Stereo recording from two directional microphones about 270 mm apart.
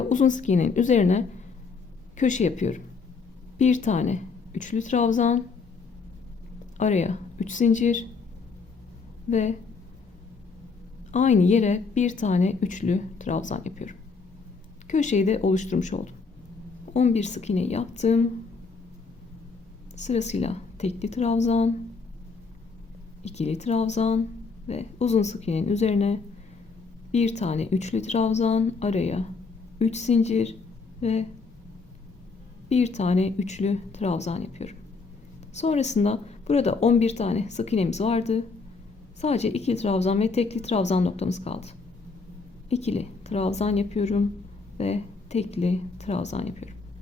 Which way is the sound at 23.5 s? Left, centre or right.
Left.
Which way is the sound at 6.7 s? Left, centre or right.
Left.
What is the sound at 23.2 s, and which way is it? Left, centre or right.
Speech, left.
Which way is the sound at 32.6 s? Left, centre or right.
Left.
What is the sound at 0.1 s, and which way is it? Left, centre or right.
A woman's voice, left.